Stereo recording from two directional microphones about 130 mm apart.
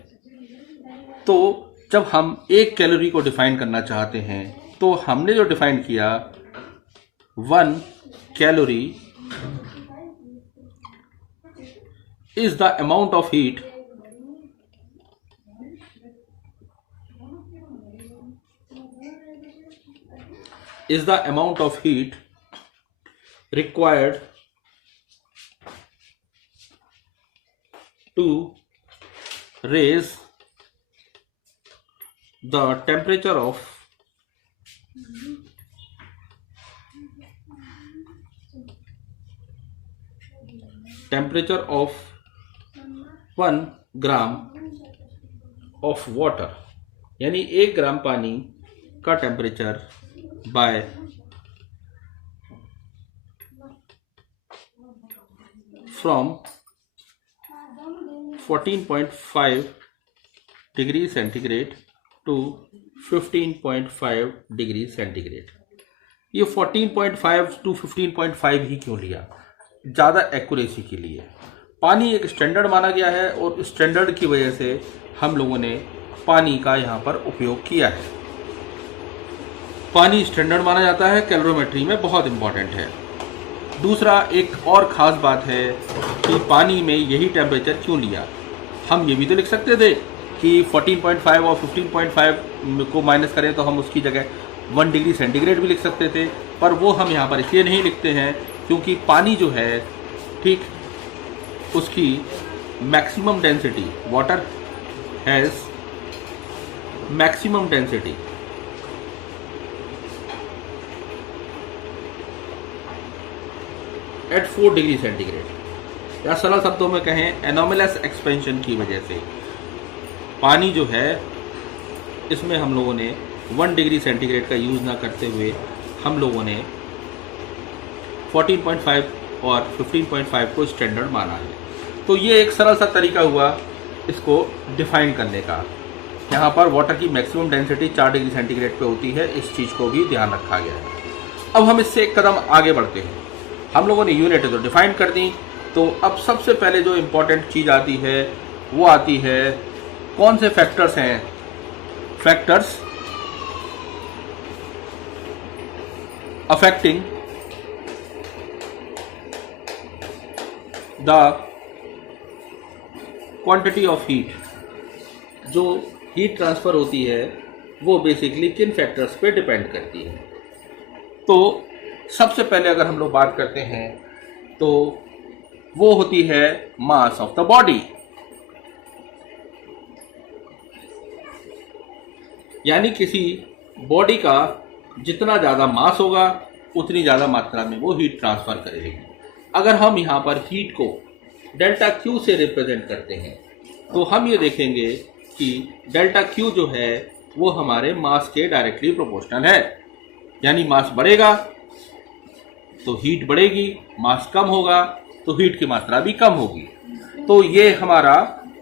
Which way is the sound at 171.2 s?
45° right (ahead or behind).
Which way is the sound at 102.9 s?
45° right (ahead or behind).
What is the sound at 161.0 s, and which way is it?
Speech, 50° right (ahead or behind).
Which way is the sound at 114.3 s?
45° right (ahead or behind).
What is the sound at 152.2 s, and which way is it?
Speech, 45° right (ahead or behind).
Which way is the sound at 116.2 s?
45° right (ahead or behind).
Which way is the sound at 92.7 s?
40° right (ahead or behind).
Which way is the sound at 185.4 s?
50° right (ahead or behind).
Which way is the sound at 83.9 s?
45° right (ahead or behind).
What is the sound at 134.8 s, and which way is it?
Speech, 15° right (ahead or behind).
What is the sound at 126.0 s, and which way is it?
Speech, 45° right (ahead or behind).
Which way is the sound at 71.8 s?
35° right (ahead or behind).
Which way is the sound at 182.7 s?
50° right (ahead or behind).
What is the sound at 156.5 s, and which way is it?
Speech, 40° right (ahead or behind).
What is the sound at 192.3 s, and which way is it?
Speech, 65° right (ahead or behind).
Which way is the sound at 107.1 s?
45° right (ahead or behind).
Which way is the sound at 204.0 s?
45° right (ahead or behind).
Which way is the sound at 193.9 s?
60° right (ahead or behind).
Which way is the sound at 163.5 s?
50° right (ahead or behind).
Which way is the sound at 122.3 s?
45° right (ahead or behind).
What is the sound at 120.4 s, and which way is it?
A man's voice, 40° right (ahead or behind).